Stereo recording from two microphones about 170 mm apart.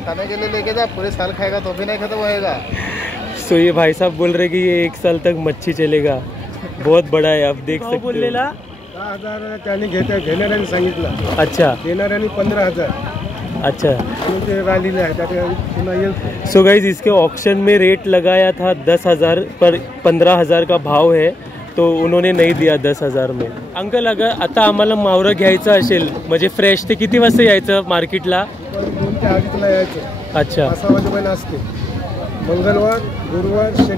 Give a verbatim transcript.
खाने के लिए लेके जा, पूरे साल खाएगा तो भी नहीं खत्म होएगा। तो ये भाई साहब बोल रहे कि ये एक साल तक मच्छी चलेगा, बहुत बड़ा है, आप देख सकते हो। दहा हजार त्यांनी घेणाऱ्यांनी सांगितलं। अच्छा, देणाऱ्यांनी पंधरा हजार। अच्छा, सो गाइज इसके ऑक्शन में रेट लगाया था दस हजार पर पंद्रह हजार का भाव है, तो उन्होंने नहीं दिया दस हजार में। अंकल, अगर आता आम्हाला मावरं घ्यायचं असेल म्हणजे फ्रेश, ते किती वाजता यायचं मार्केटला? दोन ते अडीचला यायचं। अच्छा, पाच वाजेपर्यंत असते, मंगळवार, गुरुवार, शनिवार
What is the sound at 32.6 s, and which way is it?
Speech, 20° left (ahead or behind).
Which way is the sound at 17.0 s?
15° left (ahead or behind).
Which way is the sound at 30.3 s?
10° left (ahead or behind).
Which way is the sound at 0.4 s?
20° left (ahead or behind).